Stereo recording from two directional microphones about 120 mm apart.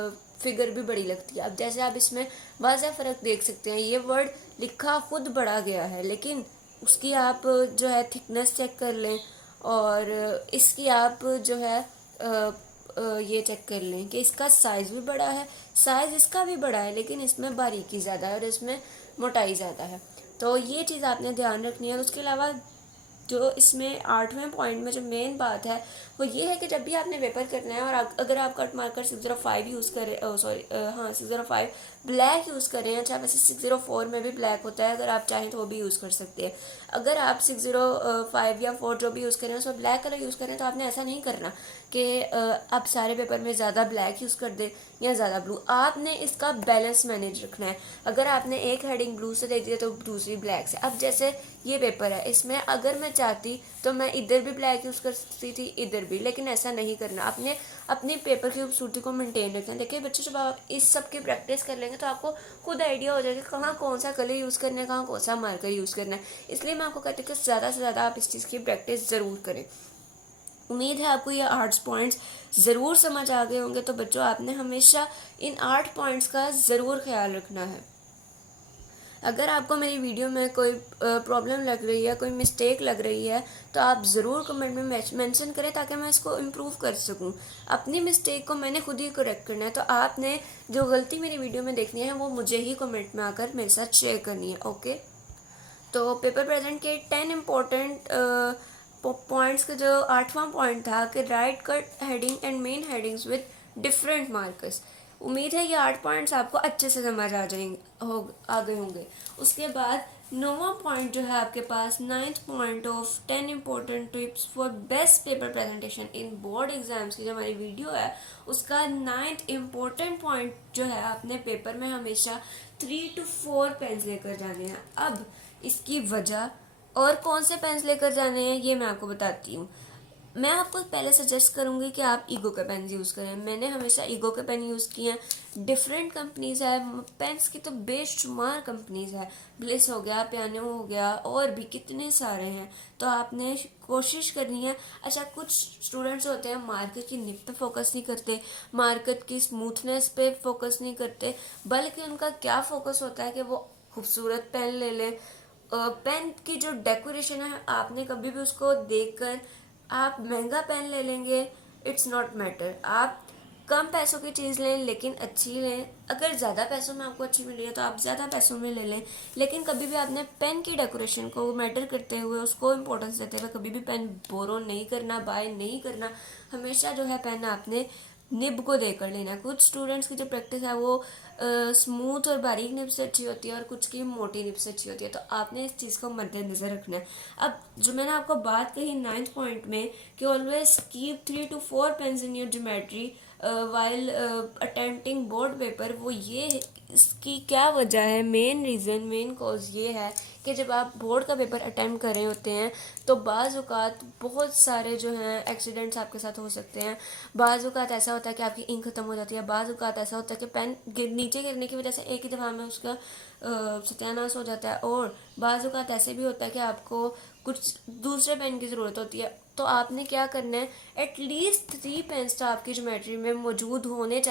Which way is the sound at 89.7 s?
30° left (ahead or behind).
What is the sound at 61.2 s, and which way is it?
A woman's voice, 10° left (ahead or behind).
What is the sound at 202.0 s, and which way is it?
Speech, 35° left (ahead or behind).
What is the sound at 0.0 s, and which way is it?
Speech, 35° left (ahead or behind).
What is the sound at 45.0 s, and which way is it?
A woman's voice, 30° left (ahead or behind).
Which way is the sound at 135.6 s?
40° left (ahead or behind).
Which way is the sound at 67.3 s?
35° left (ahead or behind).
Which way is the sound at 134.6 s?
35° left (ahead or behind).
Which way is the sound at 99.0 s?
45° left (ahead or behind).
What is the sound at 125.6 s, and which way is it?
A woman's voice, 45° left (ahead or behind).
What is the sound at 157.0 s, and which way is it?
A woman's voice, 35° left (ahead or behind).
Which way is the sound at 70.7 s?
40° left (ahead or behind).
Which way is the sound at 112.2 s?
50° left (ahead or behind).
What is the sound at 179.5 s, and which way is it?
A woman's voice, 40° left (ahead or behind).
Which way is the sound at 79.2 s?
40° left (ahead or behind).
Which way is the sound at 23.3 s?
45° left (ahead or behind).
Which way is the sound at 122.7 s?
55° left (ahead or behind).